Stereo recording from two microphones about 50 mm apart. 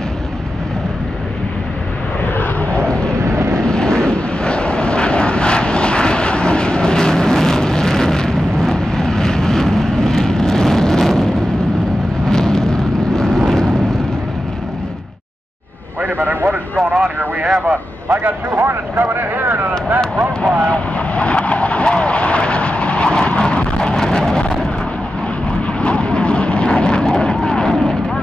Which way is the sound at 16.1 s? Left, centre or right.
Right.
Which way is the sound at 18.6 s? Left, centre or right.
Right.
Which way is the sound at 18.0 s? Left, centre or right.
Right.